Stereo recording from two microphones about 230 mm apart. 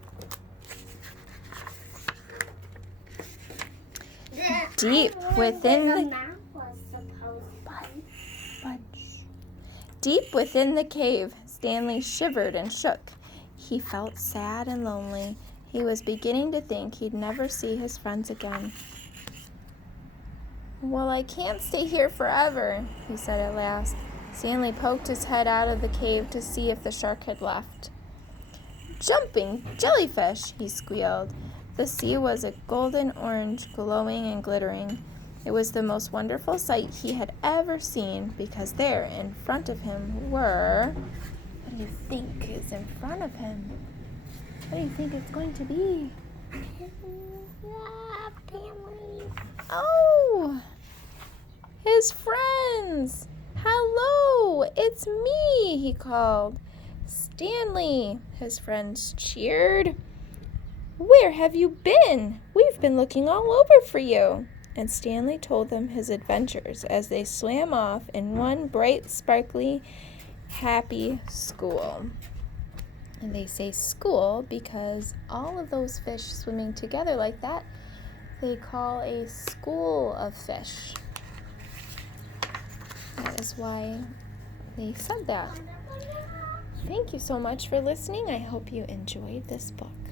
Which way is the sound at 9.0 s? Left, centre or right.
Centre.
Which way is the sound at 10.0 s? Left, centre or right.
Centre.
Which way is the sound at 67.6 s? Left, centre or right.
Left.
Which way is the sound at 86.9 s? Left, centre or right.
Left.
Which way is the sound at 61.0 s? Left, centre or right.
Left.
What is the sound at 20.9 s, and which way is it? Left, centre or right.
A woman's voice, centre.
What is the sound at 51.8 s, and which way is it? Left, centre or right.
A child's voice, centre.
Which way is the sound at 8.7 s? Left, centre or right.
Centre.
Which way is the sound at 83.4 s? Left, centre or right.
Left.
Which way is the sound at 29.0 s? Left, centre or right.
Centre.